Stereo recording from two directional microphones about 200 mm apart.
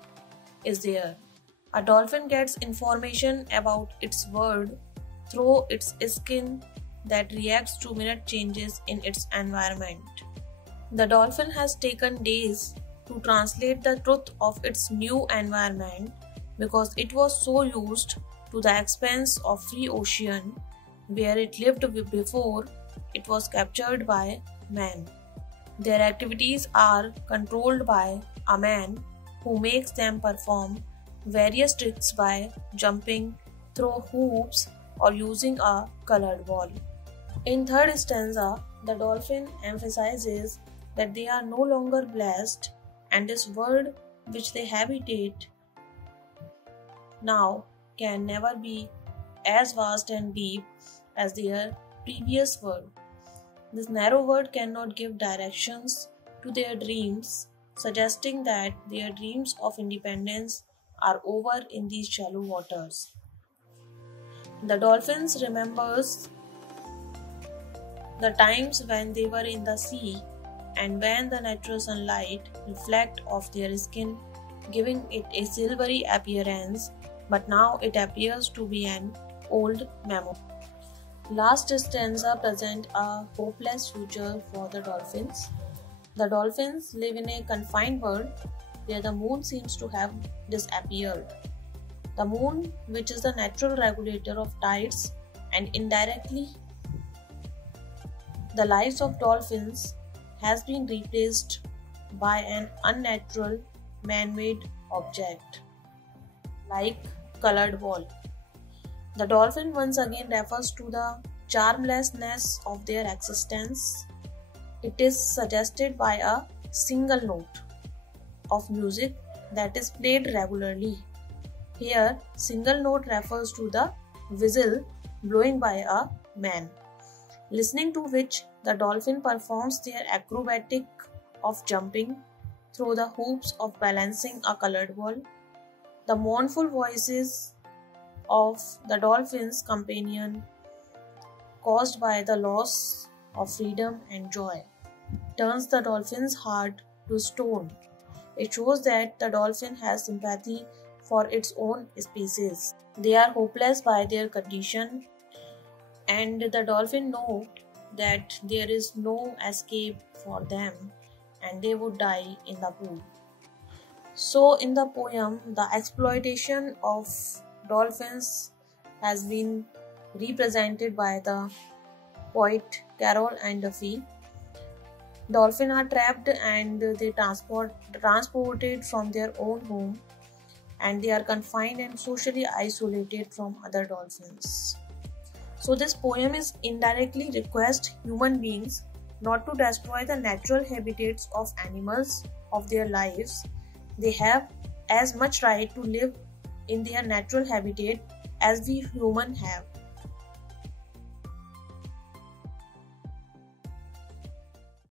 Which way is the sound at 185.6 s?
20° left (ahead or behind).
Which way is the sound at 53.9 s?
30° left (ahead or behind).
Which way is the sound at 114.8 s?
20° left (ahead or behind).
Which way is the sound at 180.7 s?
20° left (ahead or behind).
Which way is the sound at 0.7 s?
40° left (ahead or behind).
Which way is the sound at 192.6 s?
15° left (ahead or behind).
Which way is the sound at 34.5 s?
45° left (ahead or behind).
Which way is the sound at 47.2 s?
35° left (ahead or behind).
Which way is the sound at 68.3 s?
30° left (ahead or behind).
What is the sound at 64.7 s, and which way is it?
A woman's voice, 30° left (ahead or behind).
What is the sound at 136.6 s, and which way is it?
Speech, 20° left (ahead or behind).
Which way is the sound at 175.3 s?
15° left (ahead or behind).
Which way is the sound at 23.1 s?
45° left (ahead or behind).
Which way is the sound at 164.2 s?
20° left (ahead or behind).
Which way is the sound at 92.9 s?
20° left (ahead or behind).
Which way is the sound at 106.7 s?
20° left (ahead or behind).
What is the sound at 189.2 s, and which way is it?
Speech, centre (ahead or behind).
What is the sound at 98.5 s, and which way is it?
A woman's voice, 25° left (ahead or behind).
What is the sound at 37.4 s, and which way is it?
Speech, 25° left (ahead or behind).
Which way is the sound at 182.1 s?
15° left (ahead or behind).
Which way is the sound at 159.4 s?
25° left (ahead or behind).